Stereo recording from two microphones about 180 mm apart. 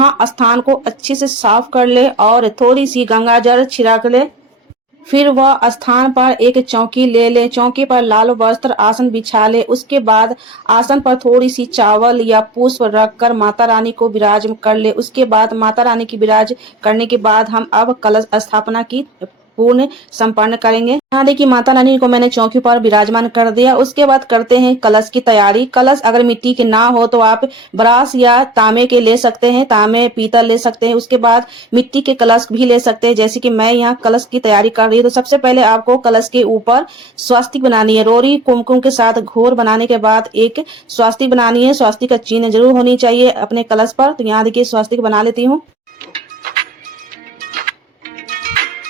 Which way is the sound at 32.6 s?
25° right (ahead or behind).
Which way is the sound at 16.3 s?
30° right (ahead or behind).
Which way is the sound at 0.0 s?
30° right (ahead or behind).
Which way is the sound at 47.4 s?
55° right (ahead or behind).